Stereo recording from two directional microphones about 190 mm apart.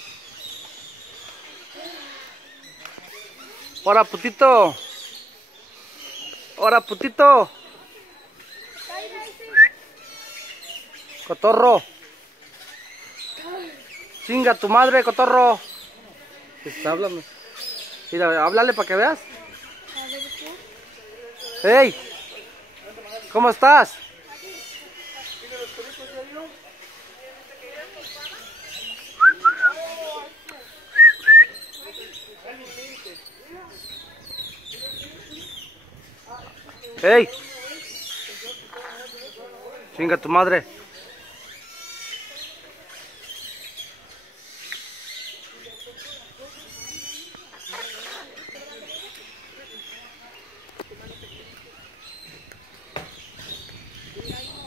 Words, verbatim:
Hola, putito. Hola, putito. Cotorro. Chinga tu madre, cotorro. Háblame. Mira, háblale para que veas. Hey, ¿cómo estás? Hey, chinga tu madre.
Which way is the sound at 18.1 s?
15° right (ahead or behind).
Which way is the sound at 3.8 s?
10° right (ahead or behind).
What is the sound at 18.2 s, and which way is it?
Speech, 15° right (ahead or behind).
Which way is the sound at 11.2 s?
15° right (ahead or behind).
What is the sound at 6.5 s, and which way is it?
Speech, 5° right (ahead or behind).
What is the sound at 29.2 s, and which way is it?
Whistling, 5° right (ahead or behind).